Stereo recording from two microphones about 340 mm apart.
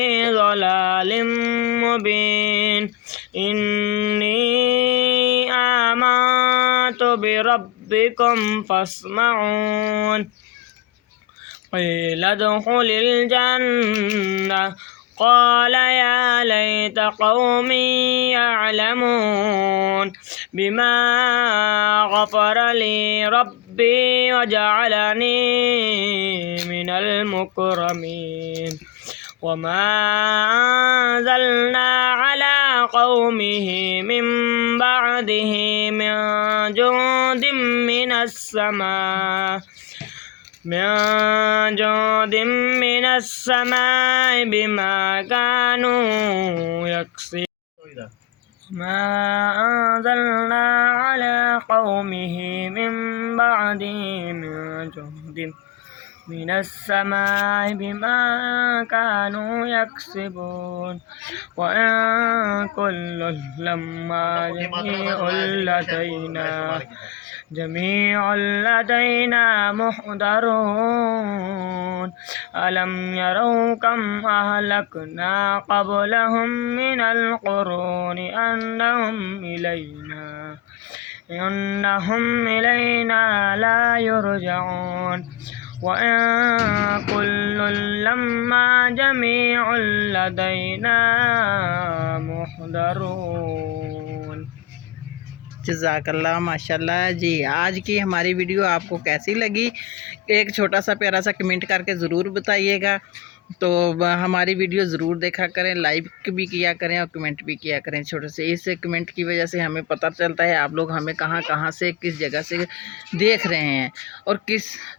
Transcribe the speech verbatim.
ضلال مبين إني آمنت بربكم فاسمعون قيل ادخل الجنة قال يا ليت قومي يعلمون بما غفر لي ربي وجعلني من المكرمين وما أنزلنا على قومه من بعده من جند من السماء من جند من السماء بما كانوا يكسبون ما أنزلنا على قومه من بعده من جند من السماء بما كانوا يكسبون وإن كل لما جميع لدينا جميع لدينا محضرون ألم يروا كم أهلكنا قبلهم من القرون أنهم إلينا إنهم إلينا لا يرجعون وإن كل لما جميع لدينا محضرون। जज़ाकल्लाह माशाल्लाह जी। आज की हमारी वीडियो आपको कैसी लगी एक छोटा सा प्यारा सा कमेंट करके ज़रूर बताइएगा। तो हमारी वीडियो ज़रूर देखा करें, लाइक भी किया करें और कमेंट भी किया करें छोटे से। इस कमेंट की वजह से हमें पता चलता है आप लोग हमें कहाँ कहाँ से किस जगह से देख रहे हैं और किस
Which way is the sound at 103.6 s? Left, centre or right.
Right.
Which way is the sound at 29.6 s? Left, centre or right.
Right.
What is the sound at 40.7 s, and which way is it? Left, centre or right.
Mantra, right.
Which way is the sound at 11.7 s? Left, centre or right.
Right.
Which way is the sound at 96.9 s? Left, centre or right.
Right.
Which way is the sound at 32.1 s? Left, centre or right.
Right.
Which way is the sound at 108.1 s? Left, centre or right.
Right.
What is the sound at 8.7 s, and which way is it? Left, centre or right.
Female singing, right.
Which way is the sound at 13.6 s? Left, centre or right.
Right.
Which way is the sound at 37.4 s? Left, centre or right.
Right.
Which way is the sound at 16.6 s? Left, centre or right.
Right.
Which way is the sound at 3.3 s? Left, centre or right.
Right.